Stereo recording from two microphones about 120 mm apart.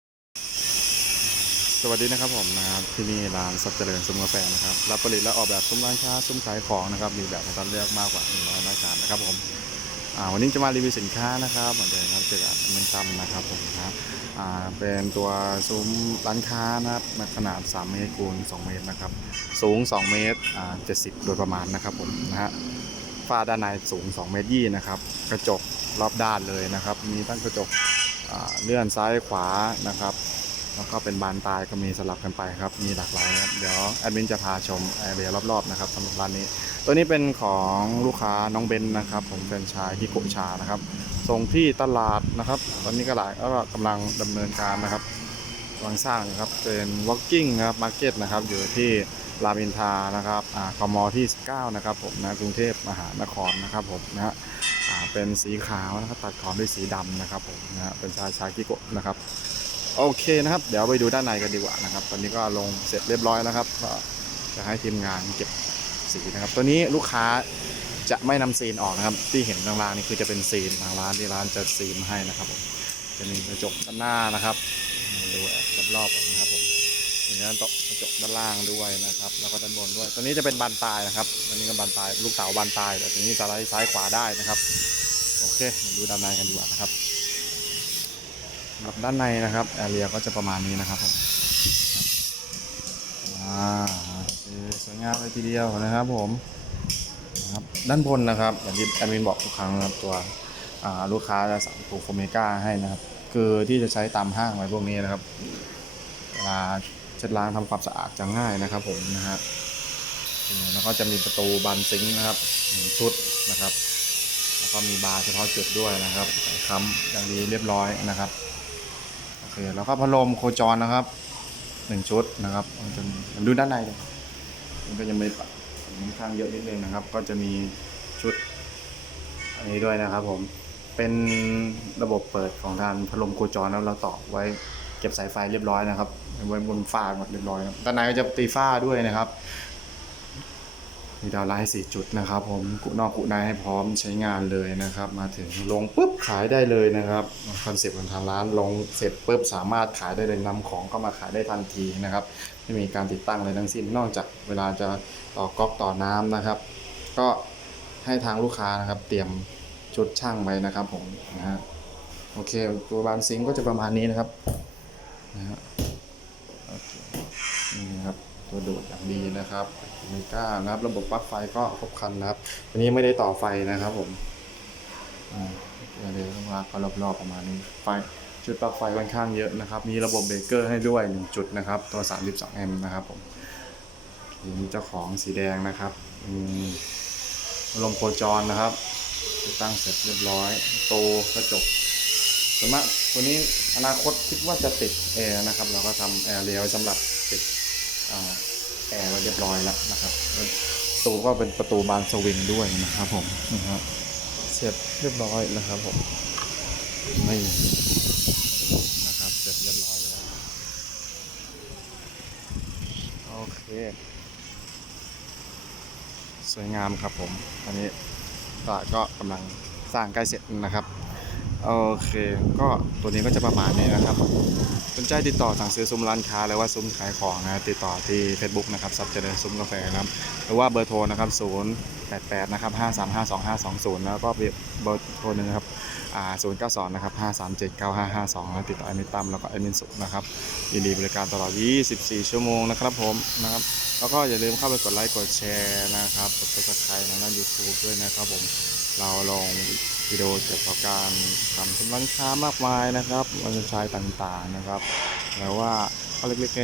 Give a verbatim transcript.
สวัสดีนะครับผมนะครับที่นี่ร้านทรัพย์เจริญซุ้มกาแฟนะครับรับผลิตและออกแบบซุ้มร้านค้าซุ้มขายของนะครับมีแบบให้ท่านเลือกมากกว่าหนึ่งร้อยรายการนะครับผมวันนี้จะมารีวิวสินค้านะครับเหมือนเดิมครับเจอกับเมืองตั้มนะครับผมนะครับเป็นตัวซุ้มร้านค้านะครับขนาดสามเมตรคูณสองเมตรนะครับสูงสองเมตรเจ็ดสิบโดยประมาณนะครับผมนะฮะฝ้าด้านในสูงสองเมตรยี่นะครับกระจกรอบด้านเลยนะครับมีทั้งกระจกเลื่อนซ้ายขวานะครับแล้วก็เป็นบานตายก็มีสลับกันไปครับมีหลากหลายครับเดี๋ยวแอดมินจะพาชมแอร์เรียรอบๆนะครับสำหรับร้านนี้ตัวนี้เป็นของลูกค้าน้องเบนนะครับผมเป็นชายที่โกชานะครับส่งที่ตลาดนะครับตอนนี้ก็หลายก็กำลังดำเนินการนะครับกำลังสร้างครับเป็น walking นะครับ market นะครับอยู่ที่รามอินทรานะครับกมที่สิบเก้านะครับผมนะกรุงเทพมหานครนะครับผมนะฮะเป็นสีขาวนะครับตัดขอบด้วยสีดำนะครับผมนะฮะเป็นชายชายกิโกะนะครับโอเคนะครับเดี๋ยวไปดูด้านในกันดีกว่านะครับตอนนี้ก็ลงเสร็จเรียบร้อยแล้วครับก็จะให้ทีมงานเก็บสีนะครับตัวนี้ลูกค้าจะไม่นำซีนออกนะครับที่เห็นทางร้านนี่คือจะเป็นซีนทางร้านที่ร้านจะซีนให้นะครับผมจะมีกระจกด้านหน้านะครับดูรอบๆนะครับผมอย่างนี้ตกกระจกด้านล่างด้วยนะครับแล้วก็ด้านบนด้วยตัวนี้จะเป็นบานตายนะครับตัวนี้ก็บานตายลูกเต๋าบานตายแต่ตัวนี้สไลด์ซ้ายขวาได้นะครับโอเคดูด้านในกันดีกว่านะครับด้านในนะครับแอเรียก็จะประมาณนี้นะครับผมอ่าสวยงามเลยทีเดียวนะครับผมครับด้านบนนะครับอย่างที่แอดมินบอกทุกครั้งนะครับตัวลูกค้าจะสั่งตัวโฟเมก้าให้นะครับคือที่จะใช้ตามห้างอะไรพวกนี้นะครับเวลาเช็ดล้างทำความสะอาดจะง่ายนะครับผมนะฮะแล้วก็จะมีประตูบานซิงค์นะครับหนึ่งชุดนะครับแล้วก็มีบาร์เฉพาะจุดด้วยนะครับค้ำอย่างดีเรียบร้อยนะครับโอเคแล้วก็พัดลมโคจรนะครับหนึ่งชุดนะครับจนดูด้านในเลยมันก็จะมีค่อนข้างเยอะนิดนึงนะครับก็จะมีชุดอันนี้ด้วยนะครับผมเป็นระบบเปิดของทางพัดลมโคจรแล้วเราต่อไว้เก็บสายไฟเรียบร้อยนะครับไว้บนฝ้าหมดเรียบร้อยด้านในก็จะตีฝ้าด้วยนะครับมีดาวไลท์สี่จุดนะครับผมกุนอกกุในให้พร้อมใช้งานเลยนะครับมาถึงลงปุ๊บขายได้เลยนะครับคอนเซ็ปต์ของทางร้านลงเสร็จปุ๊บสามารถขายได้เลยนำของเข้ามาขายได้ทันทีนะครับไม่มีการติดตั้งอะไรทั้งสิ้นนอกจากเวลาจะต่อก๊อกต่อน้ำนะครับก็ให้ทางลูกค้านะครับเตรียมชุดช่างไว้นะครับผมนะฮะโอเคตัวบานซิงก็จะประมาณนี้นะครับนะฮะโอเคนี่ครับตัวดูดอย่างดีนะครับมีก้านะครับระบบปลั๊กไฟก็ครบครันนะครับอันนี้ไม่ได้ต่อไฟนะครับผมอ่าเดี๋ยวต้องลากก็รอบๆประมาณนี้ไฟชุดปลั๊กไฟค่อนข้างเยอะนะครับมีระบบเบรกเกอร์ให้ด้วยหนึ่งจุดนะครับตัวสามสิบสองแอมป์นะครับผมมีเจ้าของสีแดงนะครับลมโคจรนะครับติดตั้งเสร็จเรียบร้อยโตกระจกส่วนมากตัวนี้อนาคตคิดว่าจะติดแอร์นะครับเราก็ทำแอร์เรียลสำหรับติดแอร์ไว้เรียบร้อยแล้วนะครับประตูก็เป็นประตูบานสวิงด้วยนะครับผมนะฮะเสร็จเรียบร้อยนะครับผมไม่นะครับเสร็จเรียบร้อยแล้วโอเคสวยงามครับผมอันนี้ตลาดก็กำลังสร้างใกล้เสร็จนะครับโอเคก็ตัวนี้ก็จะประมาณนี้นะครับสนใจติดต่อสั่งซื้อซุ้มร้านค้าหรือว่าซุ้มขายของนะติดต่อที่ Facebook นะครับทรัพย์เจริญซุ้มกาแฟนะครับหรือว่าเบอร์โทรนะครับศูนย์ แปด แปดนะครับห้าสามห้า สองห้าสองศูนย์แล้วก็เบอร์โทรนึงนะครับอ่าศูนย์ เก้า สองนะครับห้าสามเจ็ด เก้า ห้า ห้า สองแล้วติดต่อแอดมินตั้มแล้วก็แอดมินสุนะครับยินดีบริการตลอดยี่สิบสี่ชั่วโมงนะครับผมนะครับแล้วก็อย่าลืมเข้าไปกดไลค์กดแชร์นะครับกด Subscribe ในหน้า YouTube ด้วยนะครับผมเราลงวิดีโอเกี่ยวกับการทำซุ้มร้านค้ามากมายนะครับร้านค้าต่างๆนะครับแล้วว่าก็เล็กๆ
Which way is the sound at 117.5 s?
5° left (ahead or behind).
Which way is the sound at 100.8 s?
5° left (ahead or behind).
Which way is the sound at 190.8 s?
5° left (ahead or behind).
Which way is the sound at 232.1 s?
25° right (ahead or behind).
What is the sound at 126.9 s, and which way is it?
Speech, 10° right (ahead or behind).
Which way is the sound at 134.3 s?
15° right (ahead or behind).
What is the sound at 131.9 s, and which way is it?
Speech, 30° right (ahead or behind).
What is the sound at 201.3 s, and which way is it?
Speech, 10° left (ahead or behind).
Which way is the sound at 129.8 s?
25° right (ahead or behind).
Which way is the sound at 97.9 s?
10° left (ahead or behind).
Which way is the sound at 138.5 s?
10° right (ahead or behind).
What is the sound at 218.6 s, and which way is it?
Speech, 10° right (ahead or behind).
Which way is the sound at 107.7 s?
20° right (ahead or behind).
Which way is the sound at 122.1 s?
5° right (ahead or behind).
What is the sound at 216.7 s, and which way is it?
Speech, 10° right (ahead or behind).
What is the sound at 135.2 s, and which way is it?
Speech, 35° right (ahead or behind).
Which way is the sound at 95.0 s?
5° left (ahead or behind).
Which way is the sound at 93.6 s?
5° left (ahead or behind).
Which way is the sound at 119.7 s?
5° right (ahead or behind).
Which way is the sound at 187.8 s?
15° right (ahead or behind).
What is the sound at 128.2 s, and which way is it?
Speech, 30° right (ahead or behind).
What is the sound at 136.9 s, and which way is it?
Speech, 10° right (ahead or behind).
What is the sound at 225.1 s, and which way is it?
Speech, 5° right (ahead or behind).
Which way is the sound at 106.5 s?
5° left (ahead or behind).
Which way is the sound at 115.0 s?
Centre (ahead or behind).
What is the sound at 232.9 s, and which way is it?
Speech, 5° right (ahead or behind).